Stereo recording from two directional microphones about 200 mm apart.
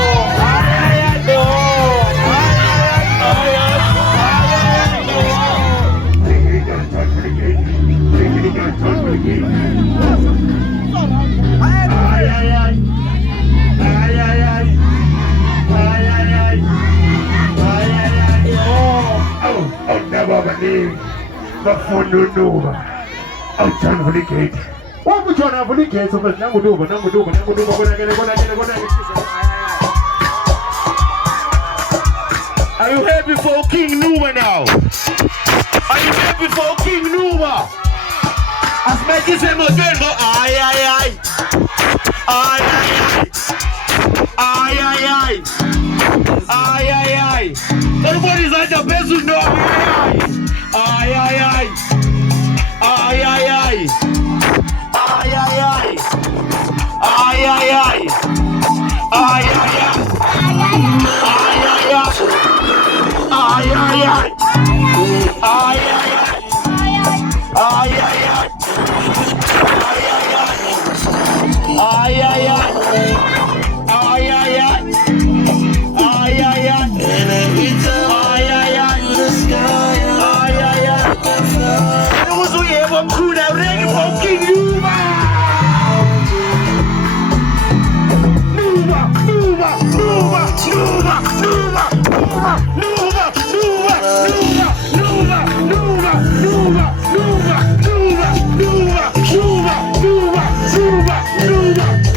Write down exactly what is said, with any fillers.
Bafununu au chanvuliketi wapo chona vuliketi sofa nangu duba nangu duba nangu duba kona kene kona kene kona Are you happy for King Numa now? Are you happy for King Numa? As make it him again go ay ay ay ay ay ay ay ay ay ay everybody's at the best you know ay ay ay ay ay ay ay ay ay ay ay ay ay ay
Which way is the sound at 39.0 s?
45° right (ahead or behind).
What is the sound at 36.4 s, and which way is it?
Music, 25° right (ahead or behind).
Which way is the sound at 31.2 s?
75° right (ahead or behind).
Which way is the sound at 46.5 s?
20° left (ahead or behind).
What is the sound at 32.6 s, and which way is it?
Music, 55° right (ahead or behind).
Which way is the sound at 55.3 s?
15° left (ahead or behind).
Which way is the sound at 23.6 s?
55° right (ahead or behind).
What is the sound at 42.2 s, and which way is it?
Music, 5° right (ahead or behind).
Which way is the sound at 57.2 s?
Centre (ahead or behind).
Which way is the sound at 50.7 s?
30° left (ahead or behind).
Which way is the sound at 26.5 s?
40° right (ahead or behind).